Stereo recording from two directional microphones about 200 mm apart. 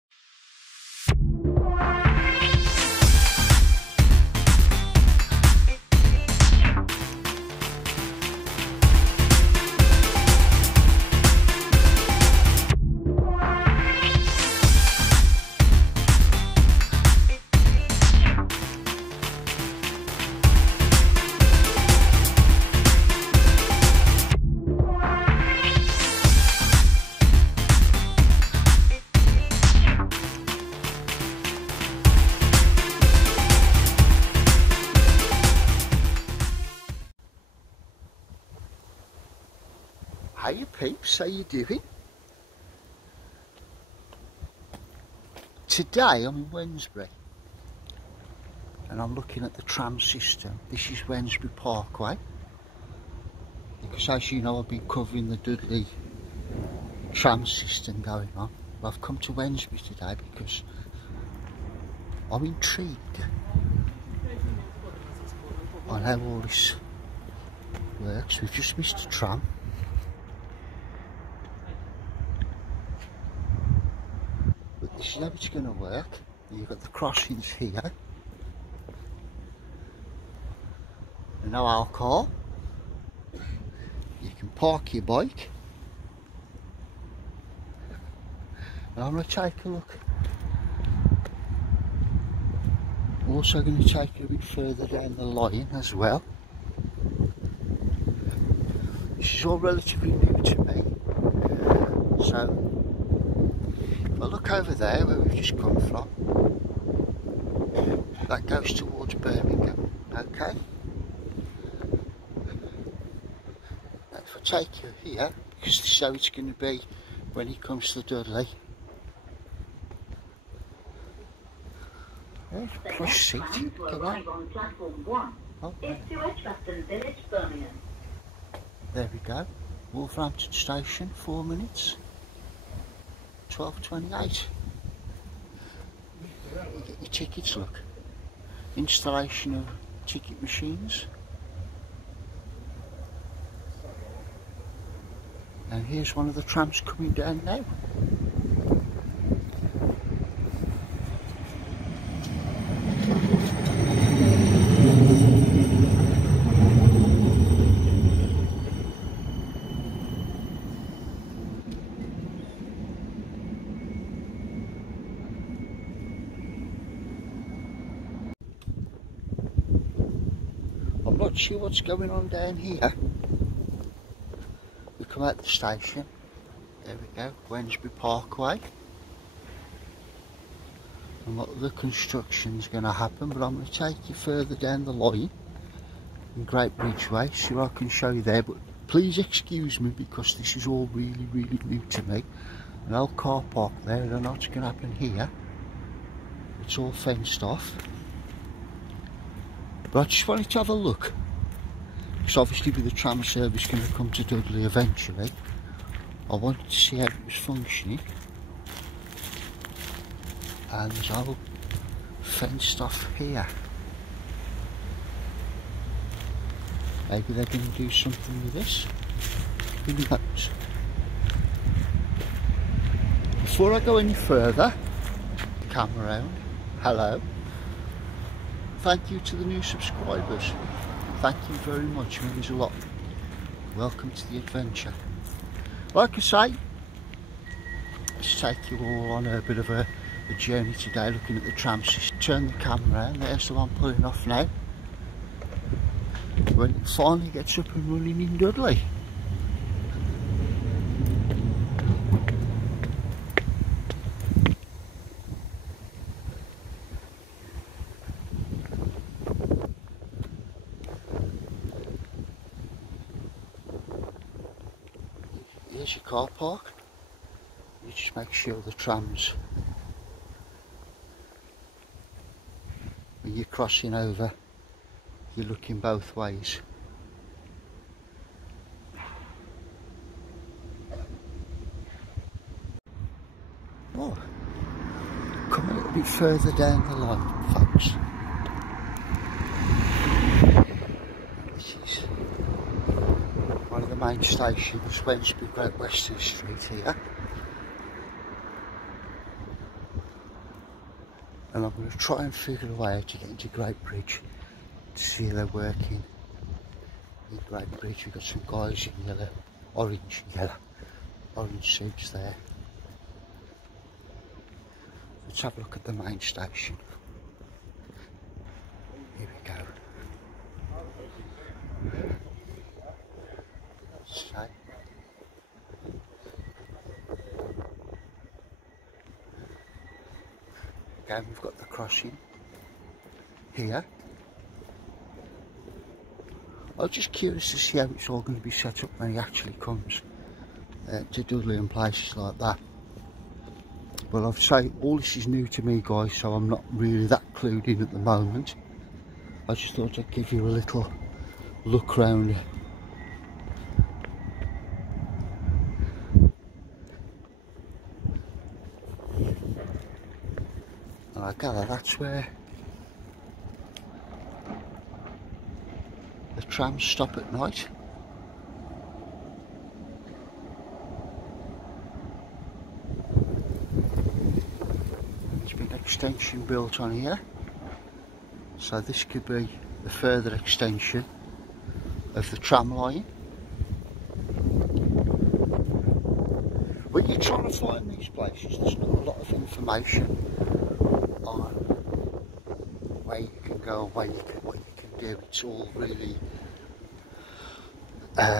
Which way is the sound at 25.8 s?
Centre (ahead or behind).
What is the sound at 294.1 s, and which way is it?
Speech, 15° left (ahead or behind).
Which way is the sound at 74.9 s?
25° left (ahead or behind).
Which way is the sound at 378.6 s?
15° left (ahead or behind).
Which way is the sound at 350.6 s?
15° left (ahead or behind).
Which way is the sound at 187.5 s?
15° left (ahead or behind).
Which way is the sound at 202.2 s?
25° left (ahead or behind).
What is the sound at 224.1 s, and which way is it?
Speech, 10° left (ahead or behind).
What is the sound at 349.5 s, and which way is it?
Speech, 30° left (ahead or behind).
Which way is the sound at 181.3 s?
25° left (ahead or behind).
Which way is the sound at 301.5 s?
15° left (ahead or behind).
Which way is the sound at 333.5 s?
10° left (ahead or behind).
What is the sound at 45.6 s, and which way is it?
Speech, 15° left (ahead or behind).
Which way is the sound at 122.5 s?
10° left (ahead or behind).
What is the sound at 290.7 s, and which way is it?
Wind noise, 50° right (ahead or behind).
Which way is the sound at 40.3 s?
10° left (ahead or behind).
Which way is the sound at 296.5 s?
15° left (ahead or behind).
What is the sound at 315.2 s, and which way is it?
Speech, 10° left (ahead or behind).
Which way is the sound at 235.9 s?
10° left (ahead or behind).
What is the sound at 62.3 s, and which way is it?
Speech, 20° left (ahead or behind).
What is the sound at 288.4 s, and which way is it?
Vehicle, 10° right (ahead or behind).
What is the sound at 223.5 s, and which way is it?
Speech, 30° left (ahead or behind).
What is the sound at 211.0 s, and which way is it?
Speech, 20° left (ahead or behind).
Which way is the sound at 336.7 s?
25° left (ahead or behind).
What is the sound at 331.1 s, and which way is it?
Speech, 10° left (ahead or behind).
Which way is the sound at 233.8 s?
Centre (ahead or behind).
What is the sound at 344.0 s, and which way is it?
Speech, 20° left (ahead or behind).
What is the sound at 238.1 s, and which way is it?
Speech, 5° left (ahead or behind).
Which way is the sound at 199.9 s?
25° left (ahead or behind).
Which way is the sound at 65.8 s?
15° left (ahead or behind).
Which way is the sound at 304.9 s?
15° left (ahead or behind).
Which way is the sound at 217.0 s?
30° left (ahead or behind).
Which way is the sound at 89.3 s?
10° right (ahead or behind).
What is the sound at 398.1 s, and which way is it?
Speech, 20° left (ahead or behind).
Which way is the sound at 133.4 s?
15° left (ahead or behind).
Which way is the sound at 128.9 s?
10° left (ahead or behind).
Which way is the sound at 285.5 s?
10° left (ahead or behind).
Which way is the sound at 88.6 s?
Centre (ahead or behind).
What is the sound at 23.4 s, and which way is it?
Music, centre (ahead or behind).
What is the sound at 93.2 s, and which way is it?
Speech, 25° left (ahead or behind).